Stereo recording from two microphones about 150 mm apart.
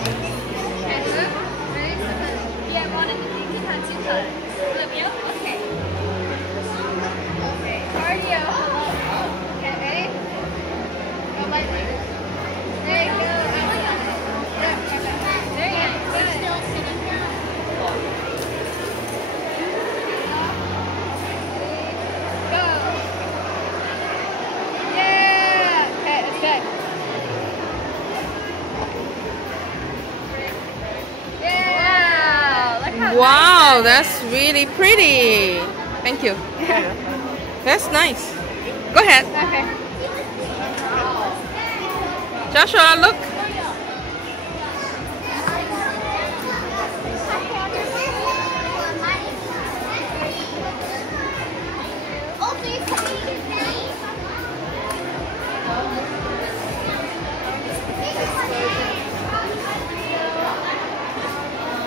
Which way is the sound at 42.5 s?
Centre (ahead or behind).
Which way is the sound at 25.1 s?
65° left (ahead or behind).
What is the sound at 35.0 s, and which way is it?
A woman's voice, 5° right (ahead or behind).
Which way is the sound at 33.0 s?
5° right (ahead or behind).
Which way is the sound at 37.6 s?
Centre (ahead or behind).